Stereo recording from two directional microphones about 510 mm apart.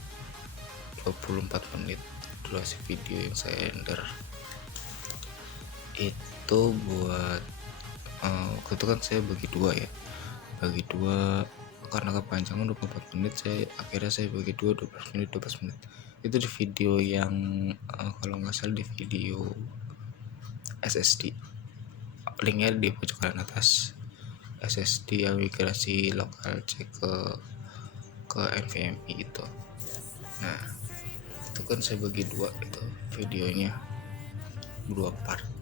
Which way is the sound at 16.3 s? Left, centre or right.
Right.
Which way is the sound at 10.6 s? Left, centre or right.
Right.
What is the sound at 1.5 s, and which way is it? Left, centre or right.
Speech, right.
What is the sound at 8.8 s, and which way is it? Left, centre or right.
Speech, right.